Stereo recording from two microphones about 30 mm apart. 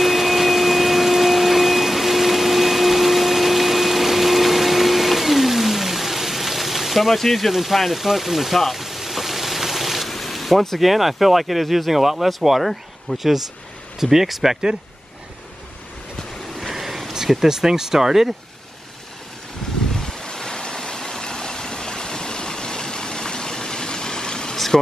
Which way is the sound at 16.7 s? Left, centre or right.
Centre.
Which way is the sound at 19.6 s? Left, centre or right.
Centre.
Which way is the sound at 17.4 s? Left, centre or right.
Centre.